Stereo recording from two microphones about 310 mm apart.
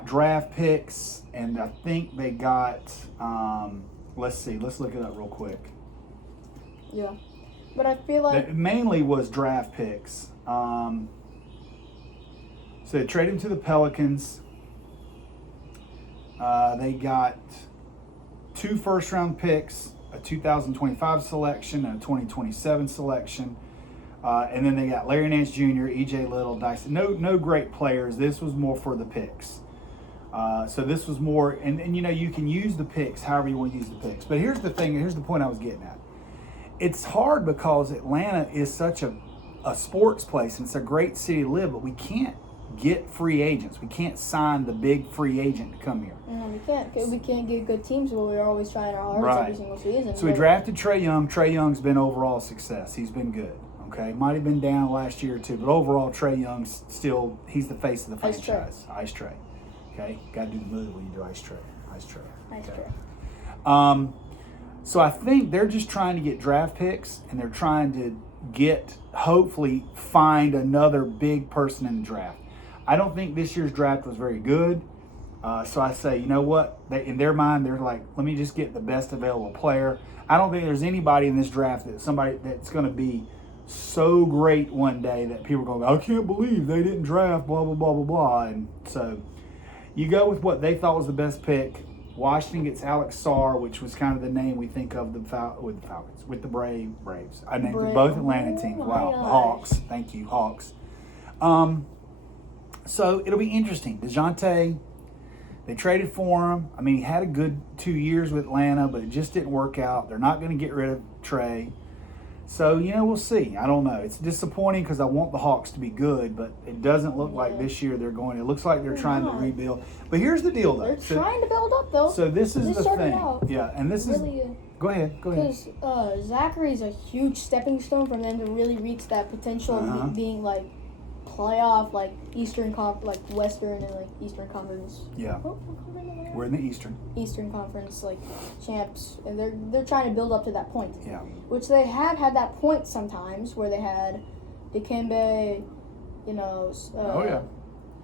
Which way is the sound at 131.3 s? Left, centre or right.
Centre.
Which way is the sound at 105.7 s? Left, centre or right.
Centre.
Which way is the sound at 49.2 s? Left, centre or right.
Centre.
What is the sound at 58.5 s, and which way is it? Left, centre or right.
A woman's voice, centre.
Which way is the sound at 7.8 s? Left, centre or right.
Centre.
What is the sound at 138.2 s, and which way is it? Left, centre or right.
A woman's voice, centre.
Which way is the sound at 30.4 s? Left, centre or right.
Centre.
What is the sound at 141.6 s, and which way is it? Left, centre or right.
A woman's voice, centre.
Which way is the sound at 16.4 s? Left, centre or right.
Centre.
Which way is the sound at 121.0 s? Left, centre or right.
Centre.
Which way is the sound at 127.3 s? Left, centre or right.
Centre.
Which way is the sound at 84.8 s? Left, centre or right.
Centre.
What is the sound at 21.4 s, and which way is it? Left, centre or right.
Speech, centre.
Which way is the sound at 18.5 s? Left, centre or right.
Centre.